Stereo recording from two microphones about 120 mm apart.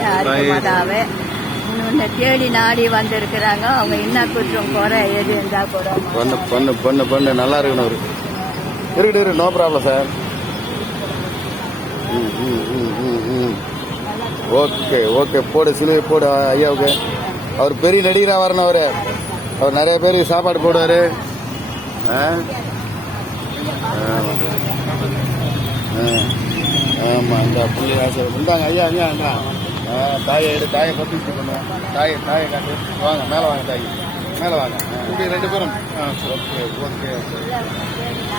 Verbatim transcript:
மாதாவே உன்னை தேடி நாடி வந்திருக்கிறாங்க. அவங்க என்ன குற்றம் குறை எது இருந்தா கூட பொண்ணு பொண்ணு பொண்ணு பொண்ணு நல்லா இருக்கணும். இருக்கு இருக்கு நோ ப்ராப்ளம் சார். ம் ம் ம் ம் ம் ஓகே ஓகே போடு சிலுவை போடு ஐயாவுக்கு. அவர் பெரிய நடிகராக வரணும். அவர் அவர் நிறைய பேருக்கு சாப்பாடு போடுவார். ஆமாம் இந்த புள்ளி ஆசை இருந்தாங்க ஐயா ஐயா அண்ணா தாயை எடு தாயை பற்றி பண்ணுவோம். தாயை தாயை காட்டு வாங்க மேலே வாங்க தாய் மேலே வாங்க இப்படி ரெண்டு பேரும். Okay okay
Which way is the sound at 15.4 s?
25° left (ahead or behind).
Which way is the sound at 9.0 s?
20° left (ahead or behind).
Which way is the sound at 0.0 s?
Centre (ahead or behind).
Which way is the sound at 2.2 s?
15° left (ahead or behind).